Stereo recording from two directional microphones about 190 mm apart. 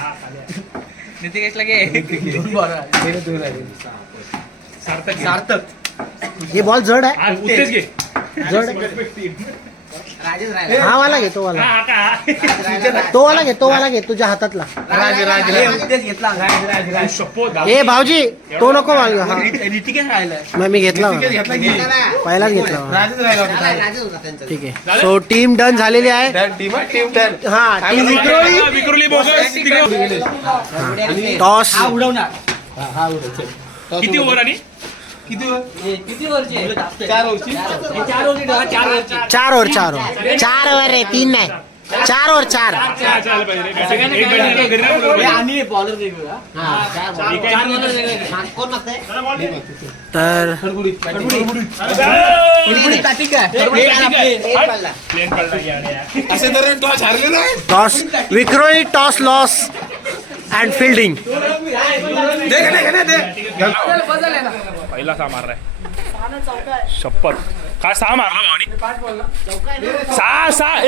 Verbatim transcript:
नितिकेशला घे. सार्थक सार्थक हे बॉल जड आहे. उत्तेज घे. जड हा वाला घे. तो वाला तो वाला घे. तो वाला घे तुझ्या हातातला. राज राज उत्तेज घेतला. हे भाऊजी तो नको वाला. नितिकेश राहिलाय. मी घेतला पहिलाच घेतला. ठीक आहे. सो टीम डन झालेली आहे. हा टीम विक्रोली बोगस. टॉस किती ओव्हर आणि किती किती ओव्हरचे? चार ओव्हरची. चार ओव्हर चार ओव्हर चार ओव्हर चार ओव्हर रे. तीन नाही चार ओव्हर चार. तर toss Vikhroli toss loss and fielding. पहिला सहा मार आहे. शपथ काय सहा मारला भावनी. सहा सहा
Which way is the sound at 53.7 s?
35° right (ahead or behind).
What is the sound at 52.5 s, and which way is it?
Speech, 30° right (ahead or behind).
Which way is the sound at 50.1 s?
5° left (ahead or behind).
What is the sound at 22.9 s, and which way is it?
Speech, 15° right (ahead or behind).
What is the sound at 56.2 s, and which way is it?
A man's voice, 45° left (ahead or behind).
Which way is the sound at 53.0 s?
20° right (ahead or behind).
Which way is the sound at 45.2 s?
10° left (ahead or behind).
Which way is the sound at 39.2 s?
10° left (ahead or behind).